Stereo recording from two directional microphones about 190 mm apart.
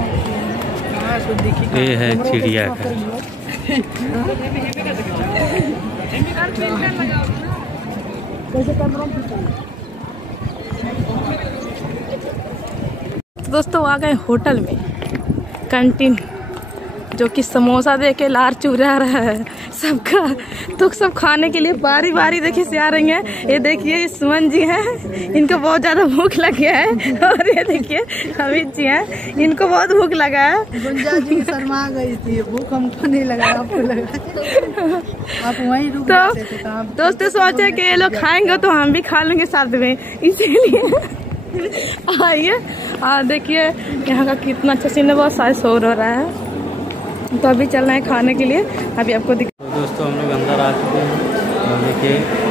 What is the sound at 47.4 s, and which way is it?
A woman's voice, 5° left (ahead or behind).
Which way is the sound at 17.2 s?
5° left (ahead or behind).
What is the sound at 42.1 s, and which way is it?
A woman's voice, 20° left (ahead or behind).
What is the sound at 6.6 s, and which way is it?
Speech, 25° right (ahead or behind).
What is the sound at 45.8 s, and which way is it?
A woman's voice, 5° left (ahead or behind).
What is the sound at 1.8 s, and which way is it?
Speech, 5° right (ahead or behind).